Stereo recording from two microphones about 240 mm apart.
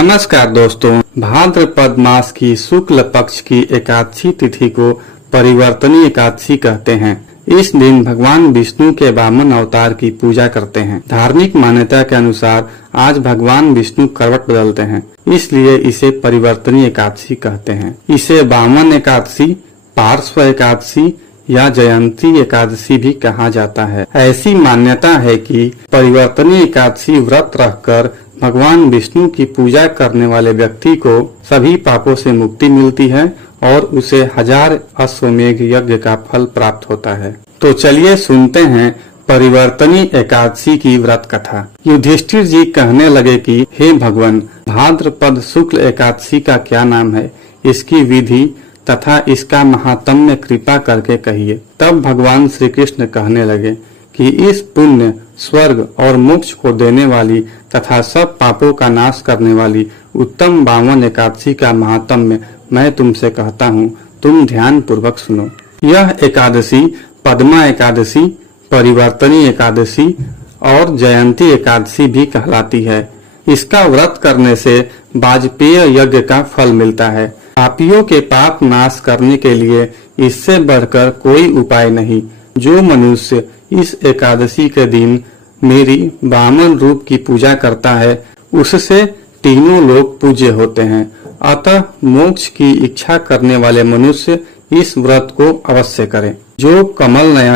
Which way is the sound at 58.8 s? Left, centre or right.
Left.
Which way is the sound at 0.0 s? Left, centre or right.
Left.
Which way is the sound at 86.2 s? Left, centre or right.
Left.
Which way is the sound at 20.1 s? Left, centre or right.
Left.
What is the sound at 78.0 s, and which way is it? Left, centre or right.
A man's voice, left.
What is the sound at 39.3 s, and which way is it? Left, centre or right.
Speech, left.